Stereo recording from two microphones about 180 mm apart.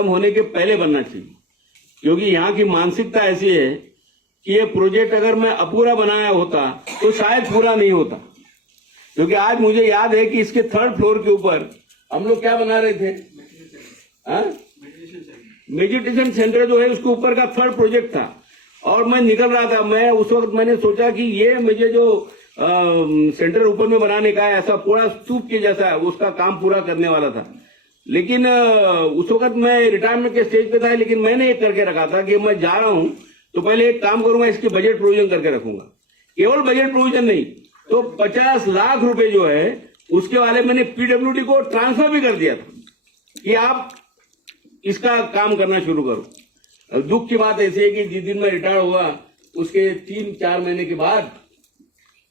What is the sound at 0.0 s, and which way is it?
A man's voice, 55° right (ahead or behind).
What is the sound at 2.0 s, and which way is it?
A man's voice, 55° right (ahead or behind).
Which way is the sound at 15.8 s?
55° right (ahead or behind).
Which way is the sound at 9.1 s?
45° right (ahead or behind).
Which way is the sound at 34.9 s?
55° right (ahead or behind).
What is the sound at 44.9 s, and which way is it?
A man's voice, 55° right (ahead or behind).